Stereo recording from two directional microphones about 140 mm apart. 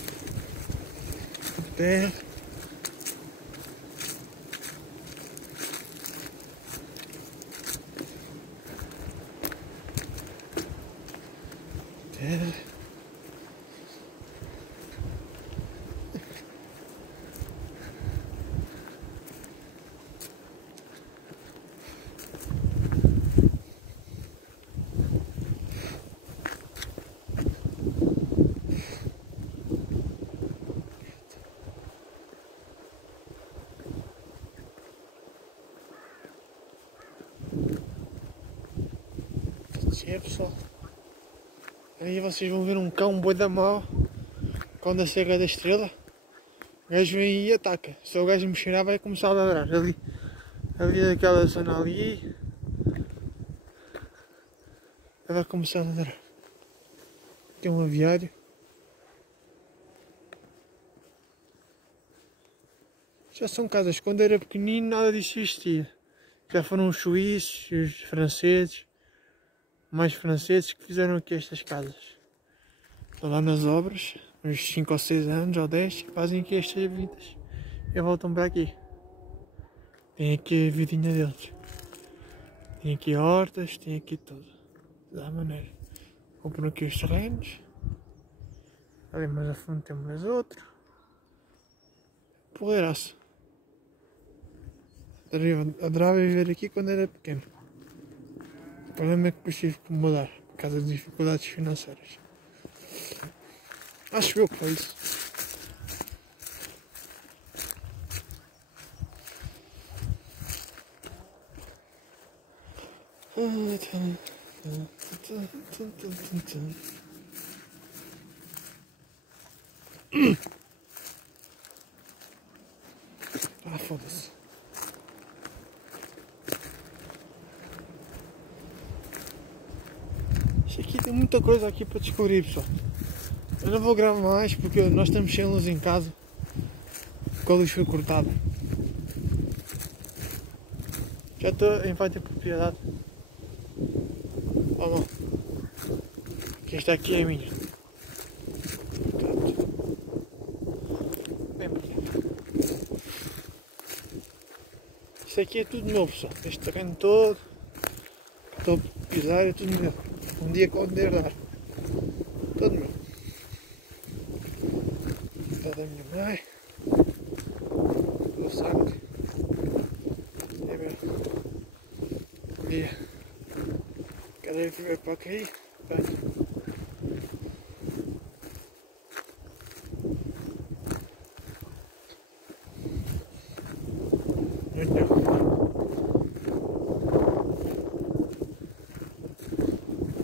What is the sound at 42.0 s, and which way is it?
Speech, 90° right.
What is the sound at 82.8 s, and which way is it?
Speech, 50° right (ahead or behind).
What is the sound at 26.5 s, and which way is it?
Biting, 90° left.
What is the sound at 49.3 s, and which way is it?
Speech, 40° right (ahead or behind).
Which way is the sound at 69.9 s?
40° right (ahead or behind).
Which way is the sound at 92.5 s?
65° right (ahead or behind).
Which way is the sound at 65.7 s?
40° right (ahead or behind).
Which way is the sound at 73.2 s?
55° right (ahead or behind).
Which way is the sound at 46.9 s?
80° right.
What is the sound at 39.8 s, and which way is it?
Speech, 90° right.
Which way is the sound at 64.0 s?
90° right.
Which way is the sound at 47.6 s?
80° right.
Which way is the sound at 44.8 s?
70° right (ahead or behind).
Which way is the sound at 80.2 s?
50° right (ahead or behind).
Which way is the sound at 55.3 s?
55° right (ahead or behind).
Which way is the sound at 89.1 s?
20° right (ahead or behind).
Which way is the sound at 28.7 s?
90° right.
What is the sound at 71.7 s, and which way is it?
Speech, 35° right (ahead or behind).